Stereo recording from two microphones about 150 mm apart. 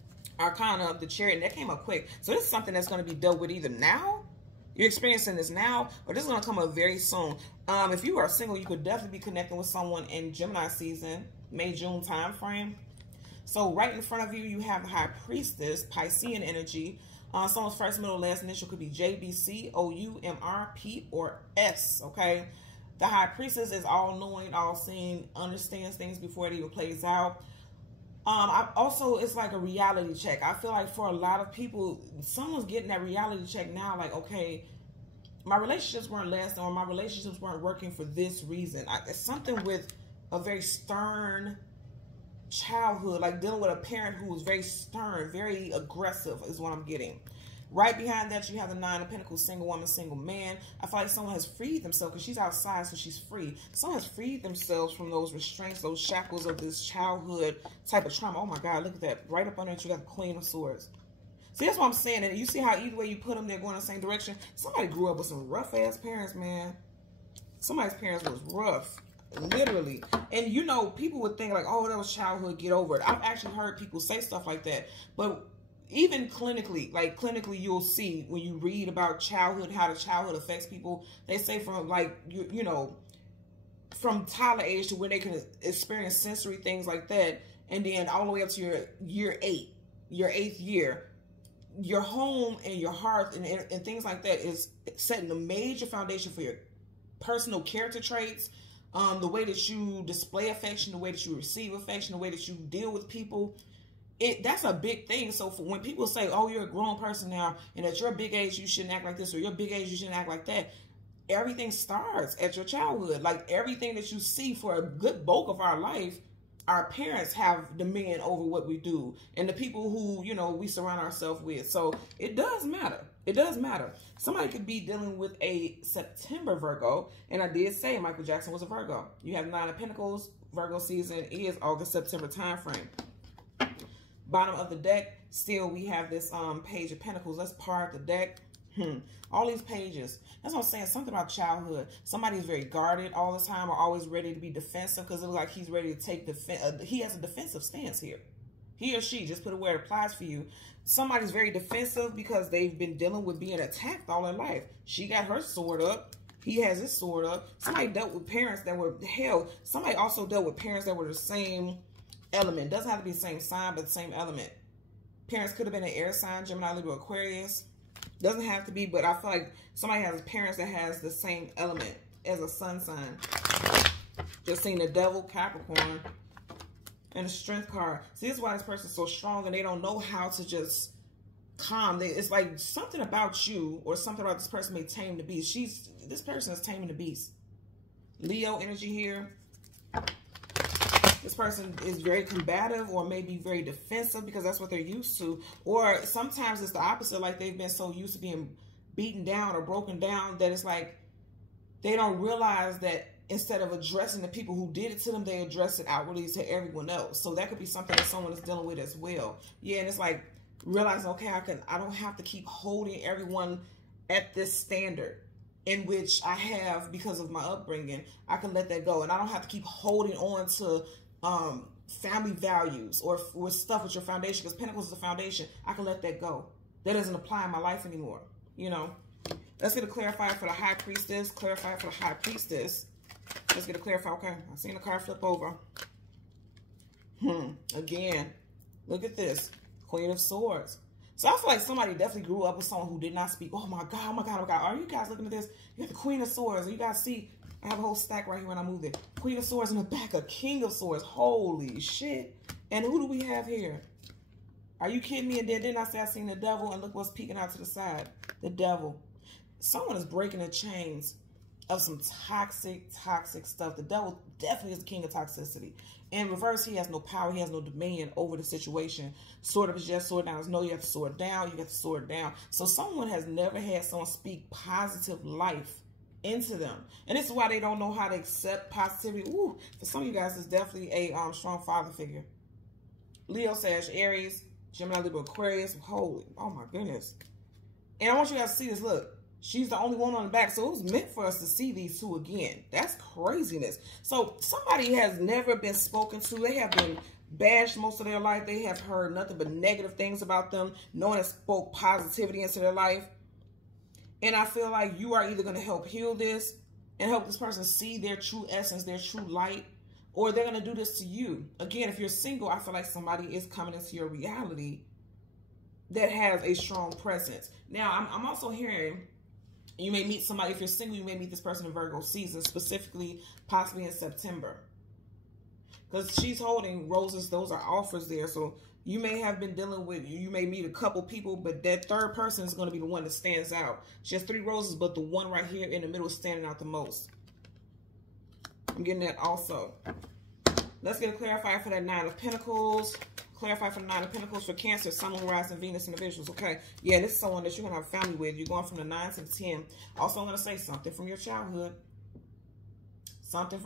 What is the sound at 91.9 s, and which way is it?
Speech, 50° right (ahead or behind).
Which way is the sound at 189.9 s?
Centre (ahead or behind).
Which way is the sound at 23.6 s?
55° right (ahead or behind).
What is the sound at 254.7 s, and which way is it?
Speech, 50° right (ahead or behind).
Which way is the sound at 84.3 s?
50° right (ahead or behind).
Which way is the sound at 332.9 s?
55° right (ahead or behind).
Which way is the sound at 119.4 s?
50° right (ahead or behind).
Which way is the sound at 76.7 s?
45° right (ahead or behind).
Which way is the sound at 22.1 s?
50° right (ahead or behind).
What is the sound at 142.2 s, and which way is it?
Speech, 45° right (ahead or behind).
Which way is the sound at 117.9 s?
50° right (ahead or behind).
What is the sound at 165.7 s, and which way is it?
A woman's voice, 45° right (ahead or behind).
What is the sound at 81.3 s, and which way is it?
Speech, 45° right (ahead or behind).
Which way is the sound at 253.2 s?
50° right (ahead or behind).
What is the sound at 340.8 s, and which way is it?
Speech, 50° right (ahead or behind).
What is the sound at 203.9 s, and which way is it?
Speech, 50° right (ahead or behind).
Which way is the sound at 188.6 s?
45° right (ahead or behind).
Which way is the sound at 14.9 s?
50° right (ahead or behind).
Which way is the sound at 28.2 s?
55° right (ahead or behind).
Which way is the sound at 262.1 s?
50° right (ahead or behind).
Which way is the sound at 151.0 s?
50° right (ahead or behind).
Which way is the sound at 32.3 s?
55° right (ahead or behind).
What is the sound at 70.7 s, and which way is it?
Speech, 45° right (ahead or behind).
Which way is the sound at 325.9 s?
50° right (ahead or behind).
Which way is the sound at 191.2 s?
45° right (ahead or behind).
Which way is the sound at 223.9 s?
50° right (ahead or behind).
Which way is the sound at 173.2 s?
Centre (ahead or behind).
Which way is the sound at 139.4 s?
50° right (ahead or behind).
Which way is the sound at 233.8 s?
50° right (ahead or behind).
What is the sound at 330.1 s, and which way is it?
Speech, 45° right (ahead or behind).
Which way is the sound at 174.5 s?
45° right (ahead or behind).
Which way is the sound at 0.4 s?
45° right (ahead or behind).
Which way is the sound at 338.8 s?
50° right (ahead or behind).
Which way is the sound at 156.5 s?
50° right (ahead or behind).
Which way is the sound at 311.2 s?
50° right (ahead or behind).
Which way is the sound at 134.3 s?
55° right (ahead or behind).